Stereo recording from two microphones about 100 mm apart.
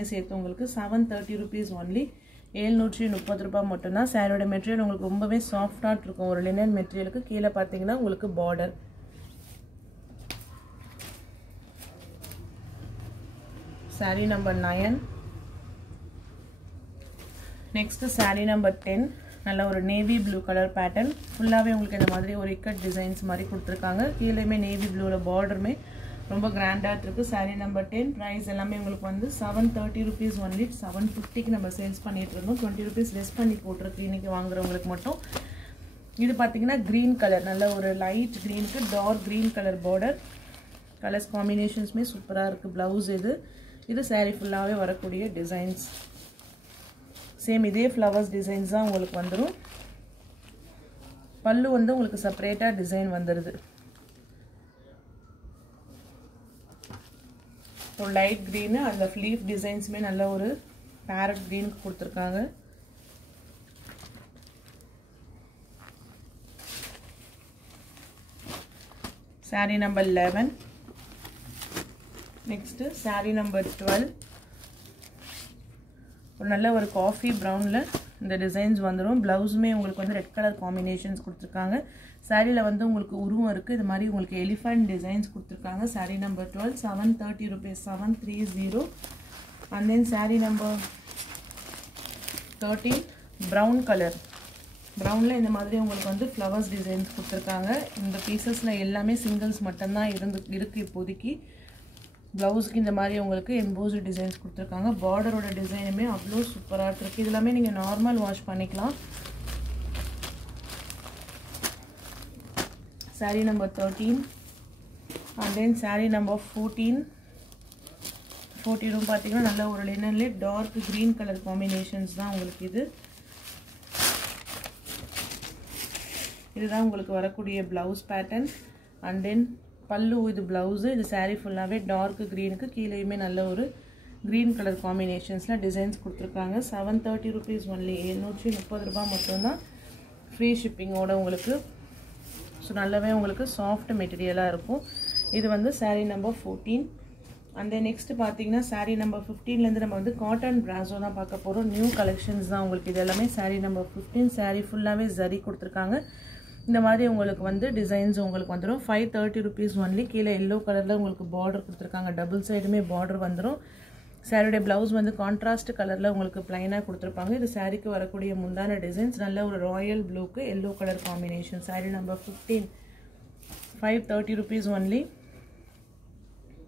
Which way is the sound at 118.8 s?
30° right (ahead or behind).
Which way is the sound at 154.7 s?
25° right (ahead or behind).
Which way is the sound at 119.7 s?
15° right (ahead or behind).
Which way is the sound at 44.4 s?
30° right (ahead or behind).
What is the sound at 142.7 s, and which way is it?
Speech, 10° right (ahead or behind).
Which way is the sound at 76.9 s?
5° right (ahead or behind).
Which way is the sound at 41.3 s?
30° right (ahead or behind).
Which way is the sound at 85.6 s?
25° right (ahead or behind).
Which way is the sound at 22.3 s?
15° right (ahead or behind).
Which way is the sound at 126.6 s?
10° right (ahead or behind).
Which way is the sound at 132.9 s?
35° right (ahead or behind).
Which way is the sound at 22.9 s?
30° right (ahead or behind).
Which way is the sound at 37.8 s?
30° right (ahead or behind).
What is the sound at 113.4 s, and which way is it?
Speech, 20° right (ahead or behind).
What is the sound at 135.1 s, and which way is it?
Speech, 30° left (ahead or behind).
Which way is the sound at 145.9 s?
Centre (ahead or behind).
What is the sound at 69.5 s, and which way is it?
A woman's voice, 5° left (ahead or behind).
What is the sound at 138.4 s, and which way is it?
Speech, 20° right (ahead or behind).